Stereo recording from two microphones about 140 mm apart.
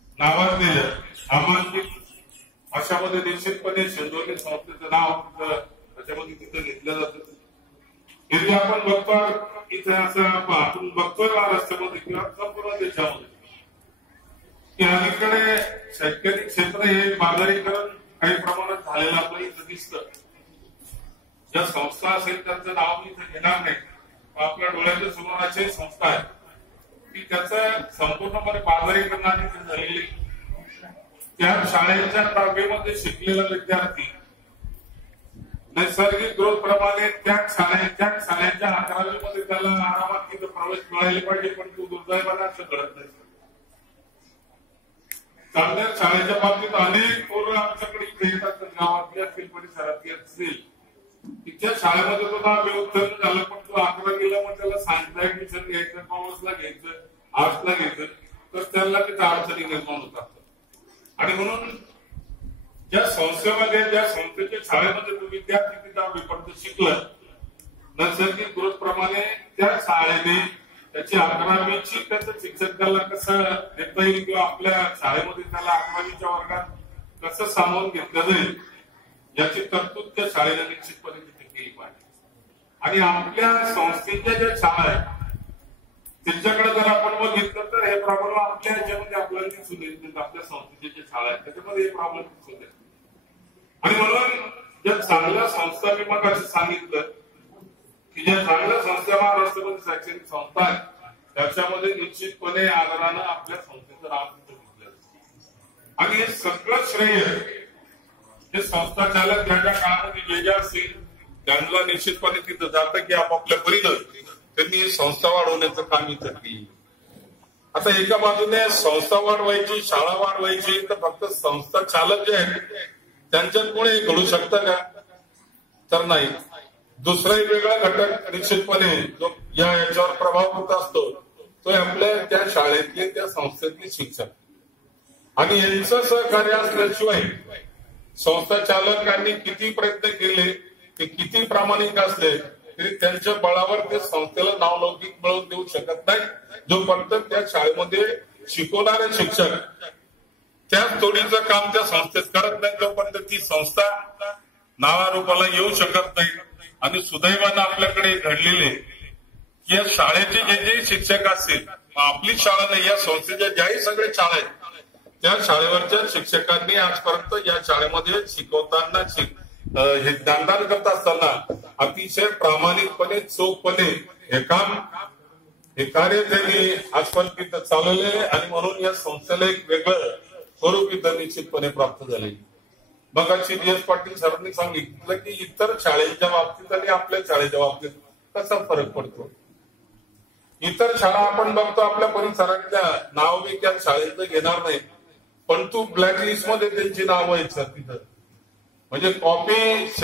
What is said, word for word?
नावाजलेलं सामाजिक अशामध्ये निश्चितपणे शेंदोली संस्थेचं नाव त्याच्यामध्ये तिथं घेतलं जातं. एरवी आपण बघतो इथे असं आपण बघतोय महाराष्ट्रामध्ये किंवा संपूर्ण देशामध्ये की अलीकडे शैक्षणिक क्षेत्र हे बाजारीकरण काही प्रमाणात झालेलं आपलं इथं दिसतं. ज्या संस्था असेल त्यांचं नाव मी इथं घेणार नाही, आपल्या डोळ्याच्या समोर अशी संस्था आहे की त्याचं संपूर्णपणे बाजारीकरणाने झालेली. त्या शाळेच्या ताब्यामध्ये शिकलेला विद्यार्थी नैसर्गिक ग्रोथ प्रमाणे त्या शाळेच्या शाळेच्या अकरावीमध्ये त्याला आरामात तिथं प्रवेश मिळायला पाहिजे, पण तो दुर्दैवाने असं घडत नाही. चांगल्या शाळेच्या बाबतीत अनेक पोरं आमच्याकडे इथे येतात, गावातली असतील परिसरातली असतील, तिच्या शाळेमध्ये तो दहावी उत्तीर्ण झालं, पण तो अकरावीला मग त्याला सायन्सला ऍडमिशन घ्यायचं, कॉमर्सला घ्यायचं, आर्ट्सला घ्यायचं, तर त्याला तिथे अडचणी निर्माण होतात. आणि म्हणून ज्या संस्थेमध्ये ज्या संस्थेच्या शाळेमध्ये तो विद्यार्थी तिथं दहावीपर्यंत शिकलं, नैसर्गिक ग्रोथ प्रमाणे त्या शाळेने त्याची अकरावीची त्याचं शिक्षण त्याला कसं देता येईल किंवा आपल्या शाळेमध्ये त्याला अकरावीच्या वर्गात कसं सामावून घेतलं जाईल याची तरतूद त्या शाळेने निश्चितपणे तिथे केली पाहिजे. आणि आपल्या संस्थेच्या ज्या शाळा आहेत त्यांच्याकडे जर आपण बघितलं तर हे प्रॉब्लेम आपल्या ह्याच्यामध्ये आपल्याला दिसून येत, आपल्या संस्थेच्या ज्या शाळा आहेत त्याच्यामध्ये हे प्रॉब्लेम दिसून येत. आणि म्हणून ज्या चांगल्या संस्था मी मग असं सांगितलं की ज्या चांगल्या संस्था महाराष्ट्रामध्ये शैक्षणिक संस्था आहेत त्याच्यामध्ये निश्चितपणे आदरानं आपल्या संस्थेचं नाव तिथं घेतलं. आणि हे सगळं श्रेय हे संस्था चालक ज्या ज्या काळामध्ये जे ज्या असतील त्यांना निश्चितपणे तिथं जातं की आपापल्या परीनं त्यांनी संस्था वाढवण्याचं काम इथं केलं. आता एका बाजूने संस्था वाढवायची, शाळा वाढवायची, तर फक्त संस्था चालक जे आहेत त्यांच्यामुळे घडू शकतं का? तर नाही. दुसरा एक वेगळा घटक निश्चितपने जो या याच्यावर प्रभाव होत असतो तो आपल्या त्या शाळेतले त्या संस्थेतले शिक्षक आणि यांचं सहकार्य असल्याशिवाय संस्था चालकांनी किती प्रयत्न केले, ते किती प्रामाणिक असले तरी त्यांच्या बळावर ते संस्थेला नावलौकिक मिळवून देऊ शकत नाही, जोपर्यंत त्या शाळेमध्ये शिकवणारे शिक्षक त्याच तोडीचं काम त्या संस्थेत करत नाही तोपर्यंत ती संस्था नावारूपाला येऊ शकत नाही. आणि सुदैवानं आपल्याकडे घडलेले या शाळेचे जे जे शिक्षक असतील, आपली शाळा नाही या संस्थेच्या ज्याही सगळे शाळा आहेत त्या शाळेवरच्या शिक्षकांनी आजपर्यंत या शाळेमध्ये शिकवताना हे दानदान करत असताना अतिशय प्रामाणिकपणे चोखपणे हे काम हे कार्य त्यांनी आजपर्यंत चालवले आणि म्हणून या संस्थेला एक वेगळं स्वरूप इथं निश्चितपणे प्राप्त झाले. मग डी एस पाटील सरांनी सांगितलं की इतर शाळेच्या बाबतीत आणि आपल्या शाळेच्या बाबतीत कसा फरक पडतो. इतर शाळा आपण बघतो आपल्या परिसरातल्या नाव मी त्या शाळेचं घेणार नाही, पण तू ब्लॅक लिस्ट मध्ये त्यांची नावं आहेत सर तिथं, म्हणजे कॉपी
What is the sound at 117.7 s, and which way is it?
A man's voice, 15° left (ahead or behind).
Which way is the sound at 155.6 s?
15° right (ahead or behind).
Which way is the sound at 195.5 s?
15° left (ahead or behind).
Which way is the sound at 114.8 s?
20° left (ahead or behind).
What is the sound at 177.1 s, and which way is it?
Speech, 5° left (ahead or behind).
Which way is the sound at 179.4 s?
10° left (ahead or behind).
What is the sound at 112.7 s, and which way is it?
Speech, 15° right (ahead or behind).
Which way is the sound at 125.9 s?
10° left (ahead or behind).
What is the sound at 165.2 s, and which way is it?
A man's voice, 10° left (ahead or behind).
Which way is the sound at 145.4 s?
15° left (ahead or behind).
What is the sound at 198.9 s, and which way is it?
A man's voice, 15° left (ahead or behind).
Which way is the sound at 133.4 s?
15° left (ahead or behind).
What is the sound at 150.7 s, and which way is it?
Speech, 10° right (ahead or behind).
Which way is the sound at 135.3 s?
20° left (ahead or behind).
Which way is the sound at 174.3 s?
15° left (ahead or behind).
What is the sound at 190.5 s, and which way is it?
A man's voice, 15° left (ahead or behind).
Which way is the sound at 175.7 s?
20° left (ahead or behind).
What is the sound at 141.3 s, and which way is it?
A man's voice, 15° left (ahead or behind).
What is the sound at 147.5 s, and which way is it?
A man's voice, 15° left (ahead or behind).